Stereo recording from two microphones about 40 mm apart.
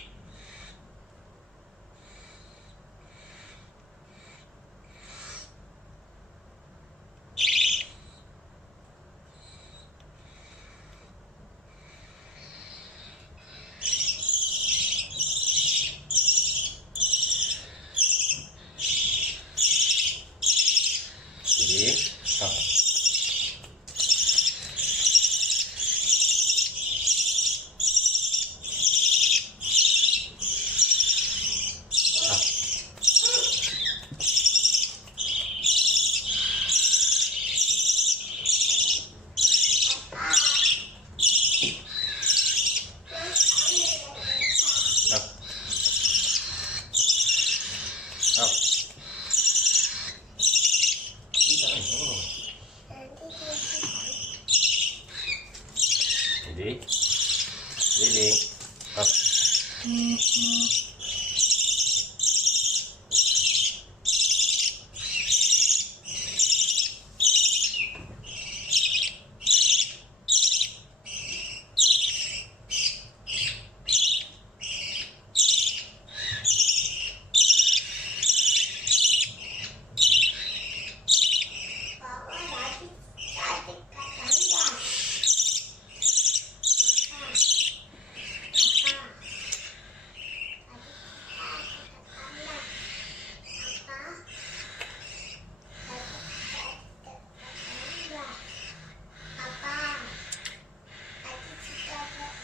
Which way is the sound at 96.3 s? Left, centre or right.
Centre.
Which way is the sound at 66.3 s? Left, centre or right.
Centre.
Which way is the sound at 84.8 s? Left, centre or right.
Centre.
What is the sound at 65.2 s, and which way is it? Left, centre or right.
Bird, centre.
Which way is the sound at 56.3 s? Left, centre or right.
Centre.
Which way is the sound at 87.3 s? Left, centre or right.
Centre.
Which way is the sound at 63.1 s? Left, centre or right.
Centre.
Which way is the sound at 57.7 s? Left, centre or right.
Centre.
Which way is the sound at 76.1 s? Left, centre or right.
Centre.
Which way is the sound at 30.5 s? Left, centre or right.
Centre.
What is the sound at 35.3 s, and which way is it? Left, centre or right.
Bird, centre.